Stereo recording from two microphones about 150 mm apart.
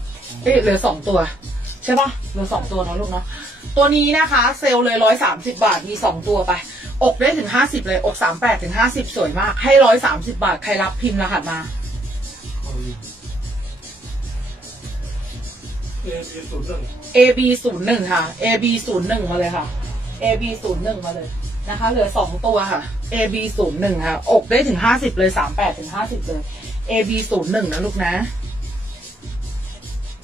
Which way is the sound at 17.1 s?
10° right (ahead or behind).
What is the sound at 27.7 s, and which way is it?
Speech, 5° left (ahead or behind).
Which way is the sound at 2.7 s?
10° right (ahead or behind).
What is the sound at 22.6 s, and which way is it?
Speech, 10° right (ahead or behind).